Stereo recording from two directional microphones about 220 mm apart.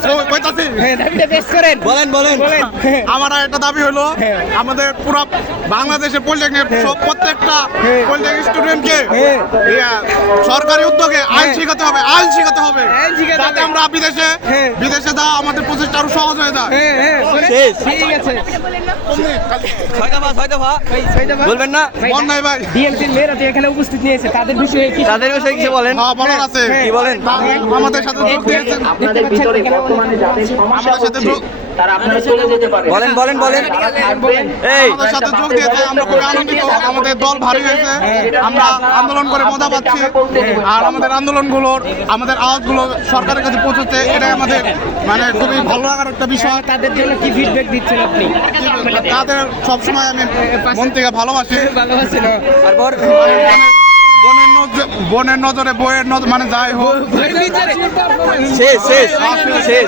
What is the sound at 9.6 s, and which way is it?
Speech, 5° right (ahead or behind).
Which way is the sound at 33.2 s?
10° right (ahead or behind).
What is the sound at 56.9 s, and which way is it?
A man's voice, 45° left (ahead or behind).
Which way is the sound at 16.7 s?
50° left (ahead or behind).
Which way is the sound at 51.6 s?
45° left (ahead or behind).